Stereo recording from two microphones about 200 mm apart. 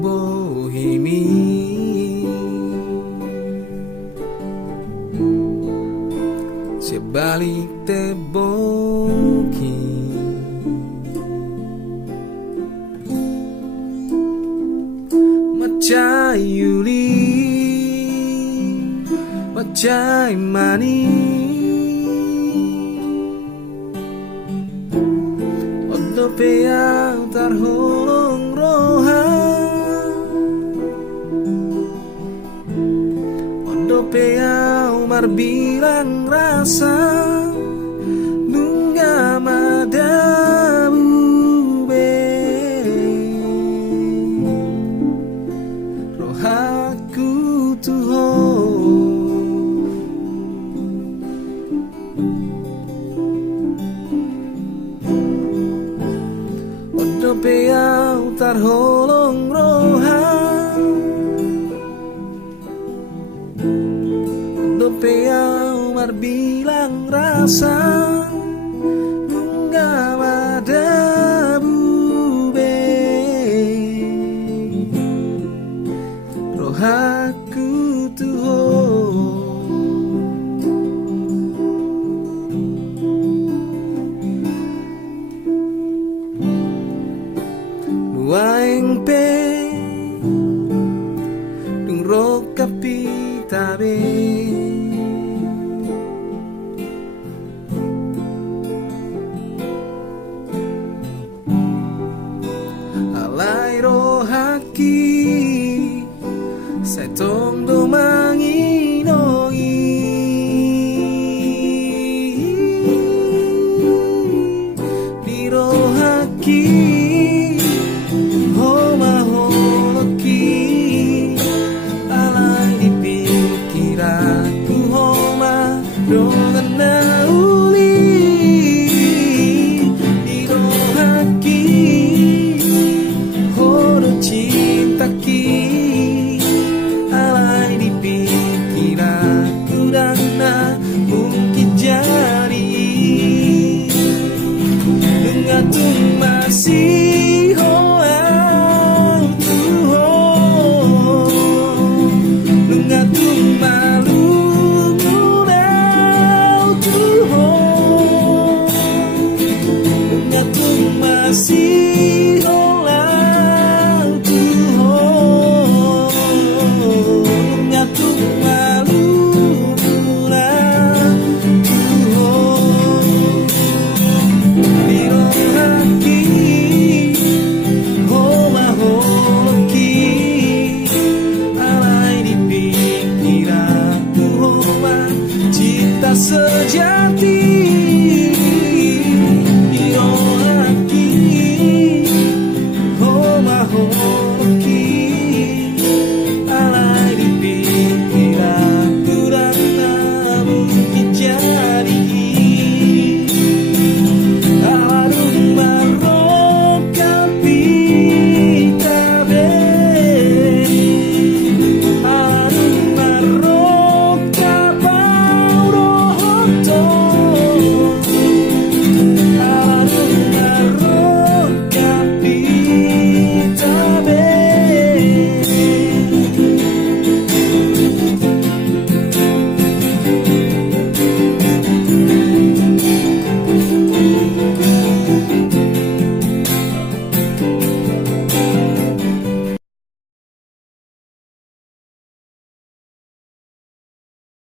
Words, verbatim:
Bohemi se balik te boki Macai yuli Macai mani Odo pea tarholong roha Pea umar bilang rasa nunga madabu be rohaku tuho odo pea utar holong roha Pea umar bilang rasa nunga madabu be rohaku tuho Buaeng pe dung rokapi tabe Setong do manginoi Dirohaki Homa holoki Alai di pikiranku Homa dongan nauli Dirohaki Horo cintaki masih hoang tuho lungatung malu murau tuho lungatung masih hoang tuho lungatung malu murau tuho dirohaki sejati dirohaki homa hoki alai di pikiranku dan tak mungkin jadi aladung marokapi tabe aladung marokapi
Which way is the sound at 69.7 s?
60° left (ahead or behind).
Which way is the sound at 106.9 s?
65° left (ahead or behind).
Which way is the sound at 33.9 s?
65° left (ahead or behind).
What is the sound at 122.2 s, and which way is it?
Music, 50° left (ahead or behind).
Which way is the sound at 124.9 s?
40° left (ahead or behind).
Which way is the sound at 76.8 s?
60° left (ahead or behind).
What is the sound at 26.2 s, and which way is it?
Music, 60° left (ahead or behind).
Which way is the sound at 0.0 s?
60° left (ahead or behind).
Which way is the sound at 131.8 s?
35° left (ahead or behind).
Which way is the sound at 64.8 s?
60° left (ahead or behind).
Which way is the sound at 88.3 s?
50° left (ahead or behind).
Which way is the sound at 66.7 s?
45° left (ahead or behind).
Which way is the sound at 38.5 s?
65° left (ahead or behind).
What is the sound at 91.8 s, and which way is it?
Music, 55° left (ahead or behind).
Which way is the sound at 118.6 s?
40° left (ahead or behind).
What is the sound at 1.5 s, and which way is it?
Music, 50° left (ahead or behind).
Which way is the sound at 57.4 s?
60° left (ahead or behind).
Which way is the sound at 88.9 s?
45° left (ahead or behind).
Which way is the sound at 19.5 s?
60° left (ahead or behind).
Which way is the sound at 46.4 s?
60° left (ahead or behind).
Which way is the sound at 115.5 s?
45° left (ahead or behind).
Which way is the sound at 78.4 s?
55° left (ahead or behind).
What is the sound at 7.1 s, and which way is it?
Music, 55° left (ahead or behind).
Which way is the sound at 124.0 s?
55° left (ahead or behind).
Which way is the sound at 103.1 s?
60° left (ahead or behind).